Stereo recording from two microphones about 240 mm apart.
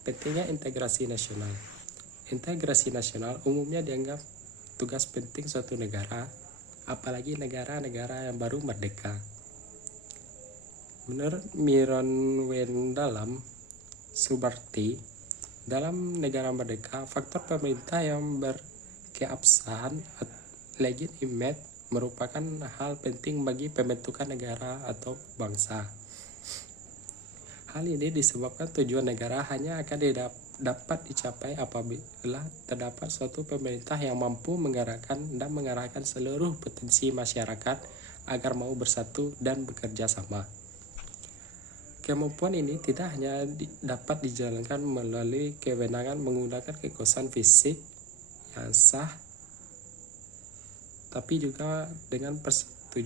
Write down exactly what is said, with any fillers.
P T-nya integrasi nasional. Integrasi nasional umumnya dianggap tugas penting suatu negara, apalagi negara-negara yang baru merdeka. Menurut Miron Wendalam Subarti, dalam negara merdeka, faktor pemerintah yang berkeabsahan legitimate merupakan hal penting bagi pembentukan negara atau bangsa. Hal ini disebabkan tujuan negara hanya akan didap, dapat dicapai apabila terdapat suatu pemerintah yang mampu menggerakkan dan mengarahkan seluruh potensi masyarakat agar mau bersatu dan bekerja sama. Kemampuan ini tidak hanya di, dapat dijalankan melalui kewenangan menggunakan kekuasaan fisik yang sah, tapi juga dengan persetujuan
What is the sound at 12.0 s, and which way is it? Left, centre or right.
Cricket, right.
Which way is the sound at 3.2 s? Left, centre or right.
Right.